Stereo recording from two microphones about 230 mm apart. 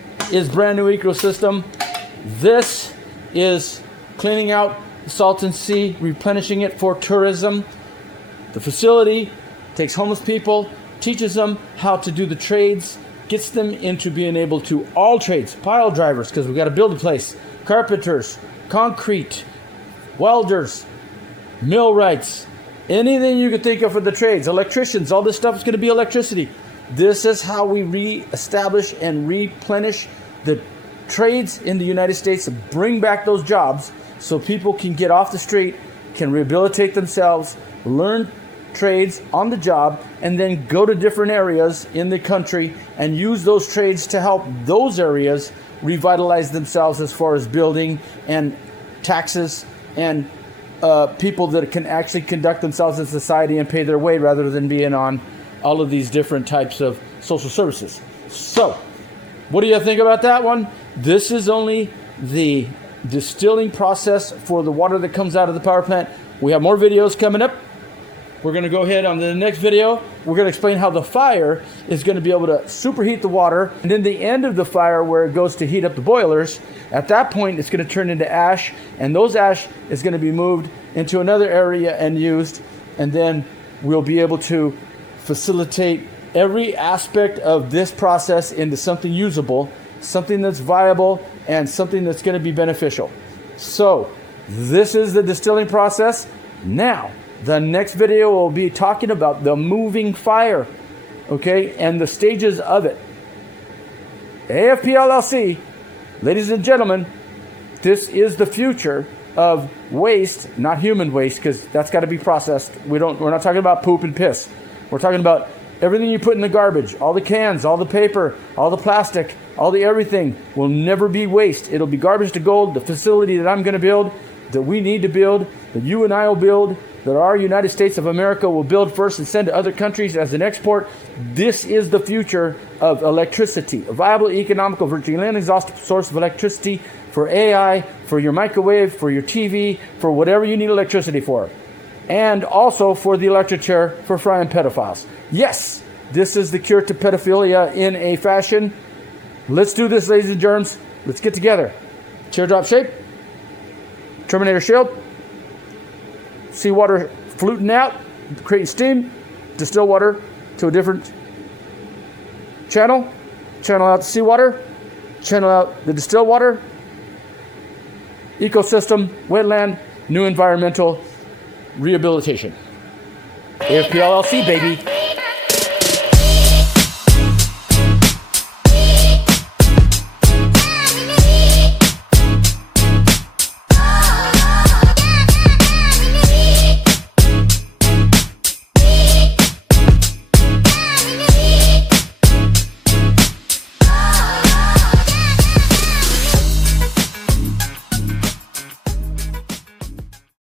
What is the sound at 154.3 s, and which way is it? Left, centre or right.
Speech, centre.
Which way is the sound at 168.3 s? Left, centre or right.
Centre.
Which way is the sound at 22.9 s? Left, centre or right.
Centre.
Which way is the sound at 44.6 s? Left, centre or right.
Centre.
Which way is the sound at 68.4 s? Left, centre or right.
Left.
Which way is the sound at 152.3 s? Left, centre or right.
Left.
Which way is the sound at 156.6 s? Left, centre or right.
Centre.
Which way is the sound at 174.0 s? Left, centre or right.
Centre.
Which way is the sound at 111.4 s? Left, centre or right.
Centre.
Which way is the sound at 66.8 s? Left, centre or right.
Left.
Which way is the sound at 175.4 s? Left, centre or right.
Centre.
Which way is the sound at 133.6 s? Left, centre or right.
Centre.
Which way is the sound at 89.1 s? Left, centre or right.
Centre.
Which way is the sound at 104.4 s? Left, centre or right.
Centre.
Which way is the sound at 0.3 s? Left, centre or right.
Left.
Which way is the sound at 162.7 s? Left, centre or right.
Centre.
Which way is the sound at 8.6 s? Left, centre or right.
Left.